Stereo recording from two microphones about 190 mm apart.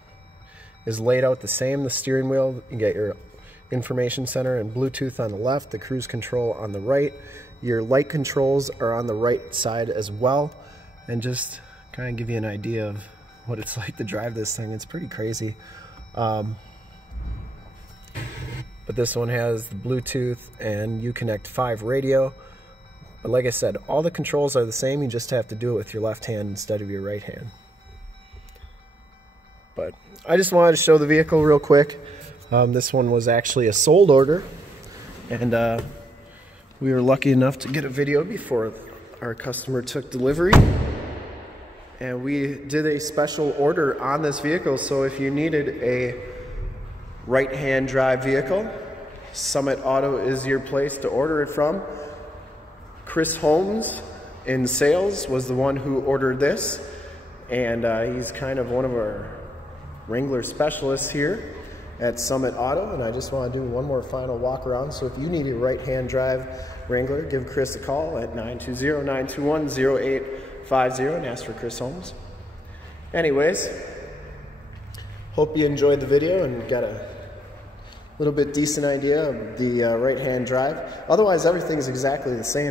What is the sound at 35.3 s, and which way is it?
Speech, 5° right (ahead or behind).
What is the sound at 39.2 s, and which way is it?
Speech, 5° left (ahead or behind).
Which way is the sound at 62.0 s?
15° left (ahead or behind).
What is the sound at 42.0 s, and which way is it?
A man's voice, 5° right (ahead or behind).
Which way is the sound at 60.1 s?
10° left (ahead or behind).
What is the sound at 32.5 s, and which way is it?
Speech, 50° right (ahead or behind).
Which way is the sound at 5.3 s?
20° right (ahead or behind).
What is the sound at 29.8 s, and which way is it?
Speech, centre (ahead or behind).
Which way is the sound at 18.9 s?
10° right (ahead or behind).